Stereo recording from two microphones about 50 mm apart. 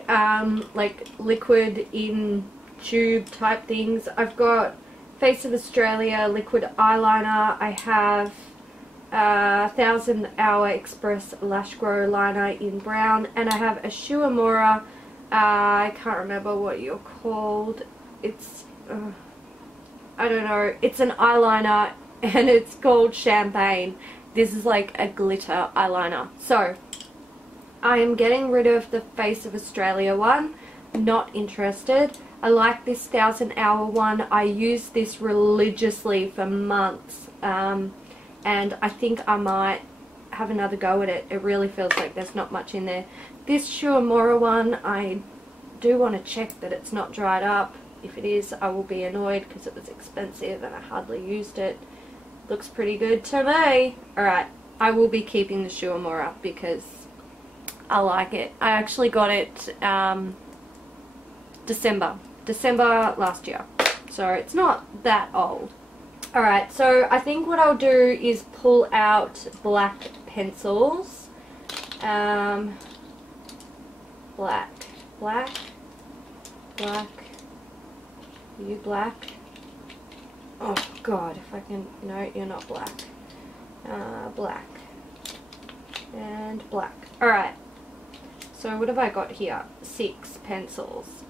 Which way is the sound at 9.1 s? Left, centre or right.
Centre.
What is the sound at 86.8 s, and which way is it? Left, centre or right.
A woman's voice, centre.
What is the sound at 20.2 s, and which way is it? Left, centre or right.
Speech, right.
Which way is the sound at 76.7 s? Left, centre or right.
Centre.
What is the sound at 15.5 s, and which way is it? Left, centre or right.
A woman's voice, centre.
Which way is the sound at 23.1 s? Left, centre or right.
Right.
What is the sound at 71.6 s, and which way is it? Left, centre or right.
Speech, centre.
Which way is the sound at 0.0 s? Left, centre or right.
Right.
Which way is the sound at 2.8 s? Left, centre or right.
Centre.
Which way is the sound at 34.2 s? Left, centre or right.
Right.